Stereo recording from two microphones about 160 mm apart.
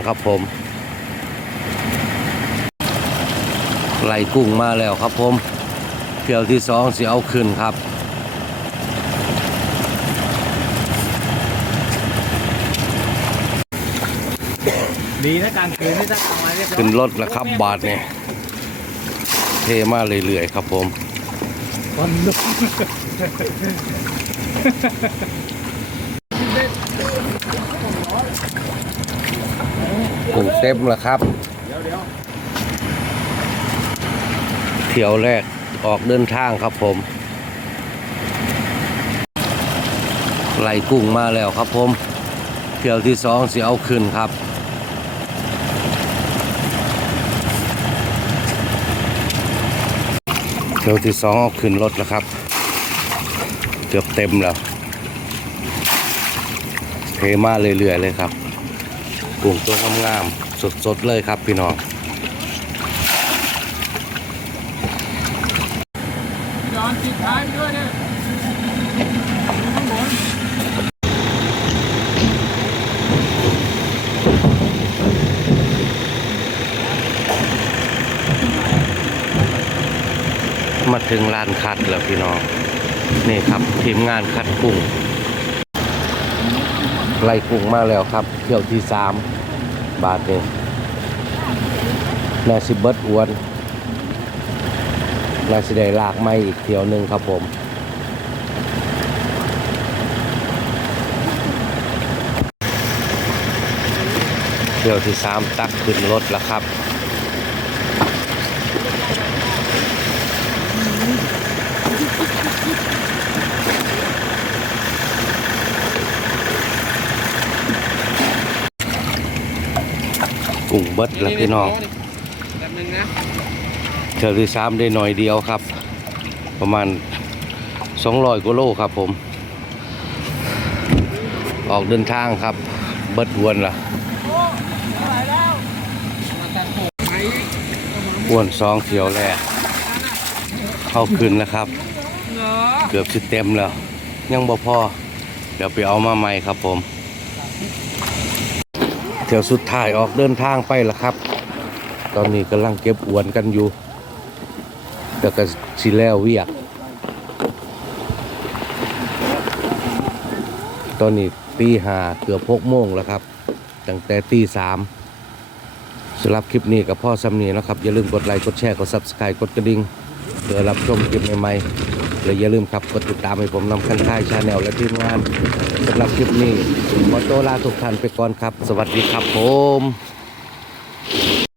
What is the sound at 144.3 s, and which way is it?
Speech, 15° right (ahead or behind).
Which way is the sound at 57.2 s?
5° right (ahead or behind).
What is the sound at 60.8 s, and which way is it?
Speech, 5° right (ahead or behind).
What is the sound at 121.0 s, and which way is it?
Speech, 10° left (ahead or behind).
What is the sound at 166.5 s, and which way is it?
Speech, 15° right (ahead or behind).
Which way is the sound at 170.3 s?
90° right.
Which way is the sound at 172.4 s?
15° right (ahead or behind).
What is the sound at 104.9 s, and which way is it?
Speech, 5° left (ahead or behind).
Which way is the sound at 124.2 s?
5° right (ahead or behind).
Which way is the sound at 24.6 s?
40° left (ahead or behind).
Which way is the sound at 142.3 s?
90° right.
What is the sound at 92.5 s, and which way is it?
Speech, 20° right (ahead or behind).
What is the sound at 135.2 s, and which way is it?
Vehicle, 55° right (ahead or behind).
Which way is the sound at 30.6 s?
Centre (ahead or behind).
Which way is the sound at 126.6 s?
Centre (ahead or behind).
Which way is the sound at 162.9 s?
30° right (ahead or behind).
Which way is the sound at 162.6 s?
50° right (ahead or behind).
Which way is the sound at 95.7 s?
20° right (ahead or behind).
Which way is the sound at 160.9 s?
20° right (ahead or behind).